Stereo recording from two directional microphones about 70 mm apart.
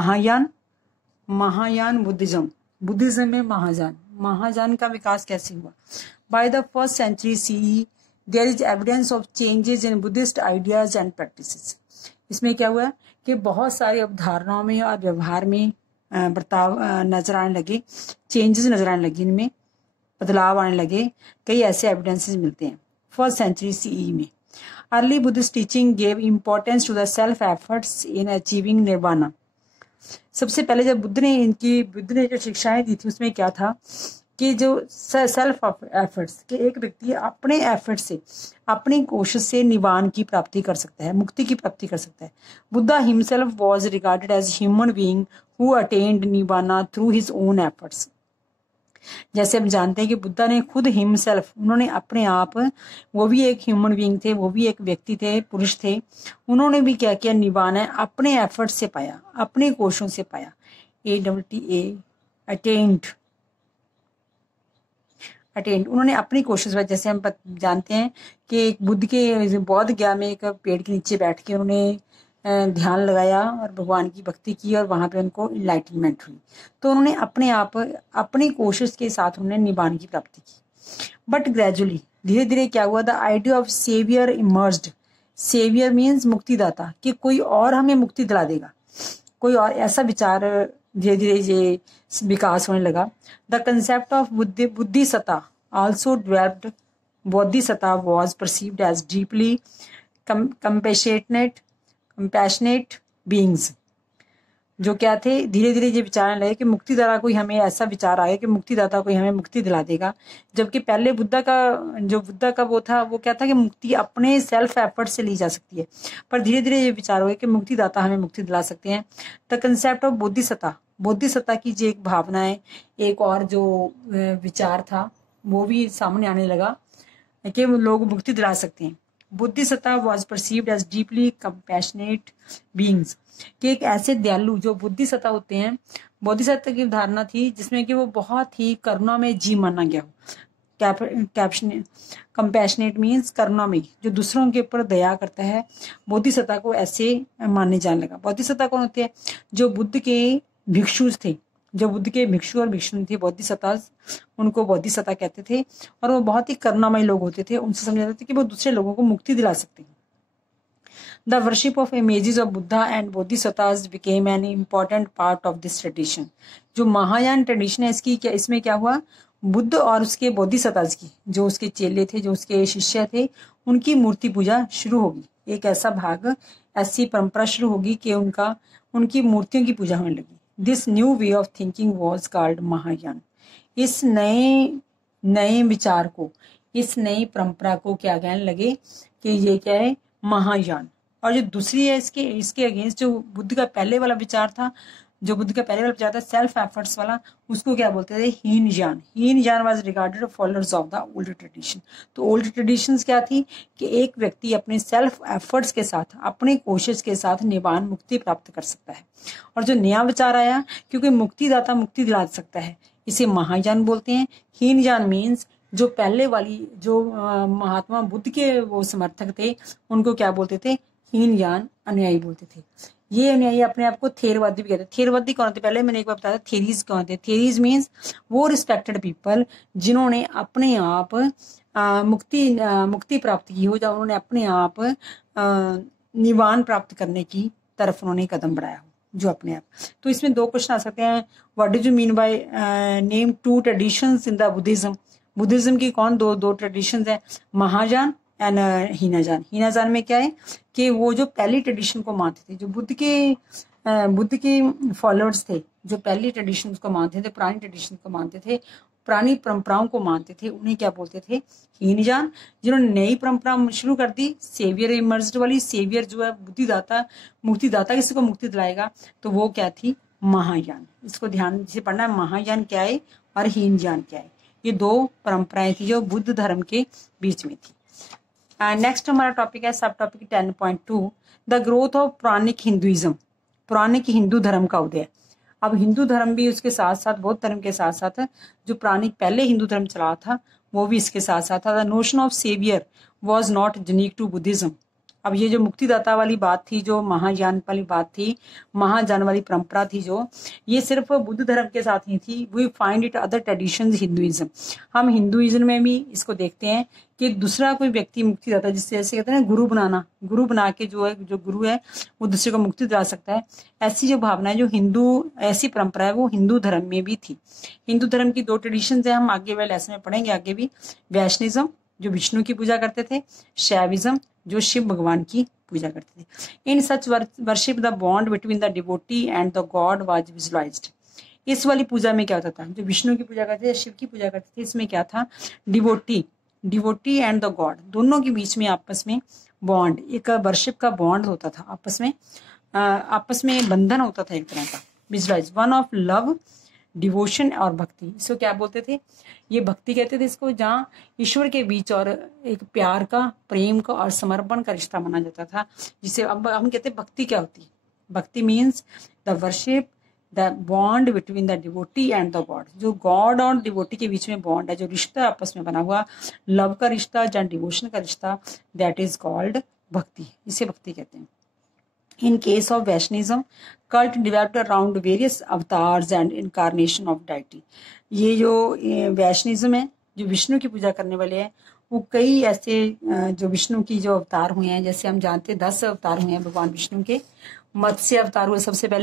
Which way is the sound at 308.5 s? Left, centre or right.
Right.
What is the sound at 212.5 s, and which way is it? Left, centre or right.
Speech, centre.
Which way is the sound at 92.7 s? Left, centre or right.
Centre.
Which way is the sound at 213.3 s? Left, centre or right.
Centre.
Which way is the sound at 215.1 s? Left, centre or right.
Right.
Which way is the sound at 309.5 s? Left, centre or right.
Centre.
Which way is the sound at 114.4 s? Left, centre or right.
Centre.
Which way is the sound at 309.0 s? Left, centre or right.
Right.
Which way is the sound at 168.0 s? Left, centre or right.
Centre.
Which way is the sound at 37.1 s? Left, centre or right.
Centre.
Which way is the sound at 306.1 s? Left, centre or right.
Right.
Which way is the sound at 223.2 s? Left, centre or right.
Centre.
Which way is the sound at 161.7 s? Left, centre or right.
Centre.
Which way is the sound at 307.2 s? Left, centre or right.
Centre.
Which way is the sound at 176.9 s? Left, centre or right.
Centre.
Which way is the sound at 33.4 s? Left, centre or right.
Centre.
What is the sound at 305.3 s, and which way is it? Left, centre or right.
Speech, right.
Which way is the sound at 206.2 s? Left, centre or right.
Centre.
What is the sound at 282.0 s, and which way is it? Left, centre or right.
Speech, centre.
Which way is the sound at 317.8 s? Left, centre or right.
Centre.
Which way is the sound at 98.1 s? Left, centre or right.
Centre.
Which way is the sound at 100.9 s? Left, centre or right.
Centre.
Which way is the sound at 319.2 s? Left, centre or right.
Centre.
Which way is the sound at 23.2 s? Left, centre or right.
Left.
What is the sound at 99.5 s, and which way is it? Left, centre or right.
A woman's voice, centre.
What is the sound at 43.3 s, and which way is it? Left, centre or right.
Speech, left.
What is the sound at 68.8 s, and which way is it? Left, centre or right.
Speech, centre.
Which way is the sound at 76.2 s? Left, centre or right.
Centre.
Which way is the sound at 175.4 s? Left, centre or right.
Centre.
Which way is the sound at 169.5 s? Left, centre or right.
Centre.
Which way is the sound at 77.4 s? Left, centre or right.
Centre.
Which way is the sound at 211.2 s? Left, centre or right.
Left.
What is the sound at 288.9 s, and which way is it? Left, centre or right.
A woman's voice, centre.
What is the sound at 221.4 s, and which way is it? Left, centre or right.
A woman's voice, centre.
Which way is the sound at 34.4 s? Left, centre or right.
Centre.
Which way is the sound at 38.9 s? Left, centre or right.
Centre.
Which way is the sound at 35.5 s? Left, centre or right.
Left.